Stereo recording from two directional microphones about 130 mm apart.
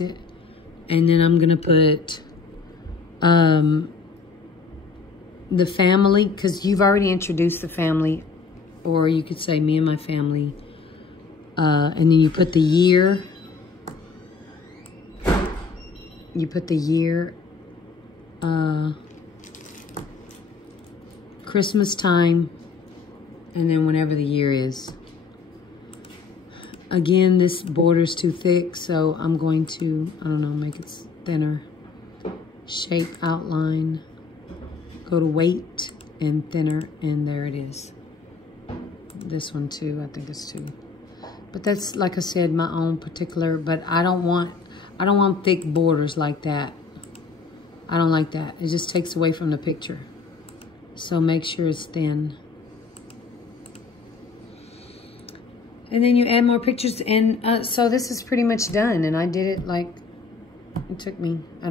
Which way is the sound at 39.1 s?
45° left (ahead or behind).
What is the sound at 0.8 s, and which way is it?
Speech, 45° left (ahead or behind).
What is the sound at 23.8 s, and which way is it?
Speech, 50° left (ahead or behind).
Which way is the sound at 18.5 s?
40° left (ahead or behind).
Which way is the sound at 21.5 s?
40° left (ahead or behind).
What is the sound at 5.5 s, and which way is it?
A woman's voice, 40° left (ahead or behind).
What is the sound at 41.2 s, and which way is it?
A woman's voice, 30° left (ahead or behind).